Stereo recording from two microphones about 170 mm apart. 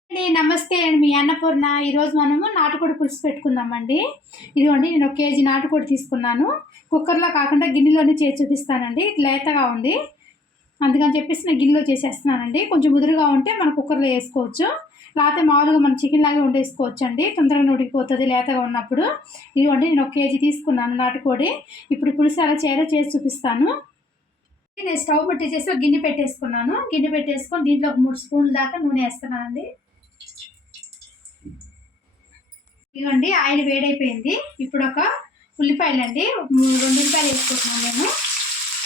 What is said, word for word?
అండి నమస్తే అండి, మీ అన్నపూర్ణ. ఈరోజు మనము నాటుకోడి పులుసు పెట్టుకుందామండి. ఇదిగోండి, నేను ఒక కేజీ నాటుకోడి తీసుకున్నాను. కుక్కర్లో కాకుండా గిన్నెలోనే చేసి చూపిస్తానండి. లేతగా ఉంది, అందుకని చెప్పేసి నేను గిన్నెలో చేసేస్తున్నానండి. కొంచెం ముదురుగా ఉంటే మనం కుక్కర్లో వేసుకోవచ్చు, లేకపోతే మామూలుగా మనం చికెన్ లాగే వండేసుకోవచ్చు అండి. తొందరగా ఉడికిపోతుంది లేతగా ఉన్నప్పుడు. ఇదిగోండి, నేను ఒక కేజీ తీసుకున్నాను నాటుకోడి. ఇప్పుడు పులుసు ఎలా చేయాలో చేసి చూపిస్తాను. నేను స్టవ్ పెట్టేసేసి ఒక గిన్నె పెట్టేసుకున్నాను. గిన్నె పెట్టేసుకొని దీంట్లో ఒక మూడు స్పూన్ల దాకా నూనె వేస్తున్నానండి. ఇదిగోండి, ఆయిల్ వేడైపోయింది. ఇప్పుడు ఒక ఉల్లిపాయలు అండి, రెండు ఉల్లిపాయలు వేసుకుంటున్నాను నేను.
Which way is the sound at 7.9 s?
30° left (ahead or behind).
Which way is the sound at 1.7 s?
35° left (ahead or behind).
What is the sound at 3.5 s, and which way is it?
A woman's voice, 25° left (ahead or behind).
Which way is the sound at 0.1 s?
30° left (ahead or behind).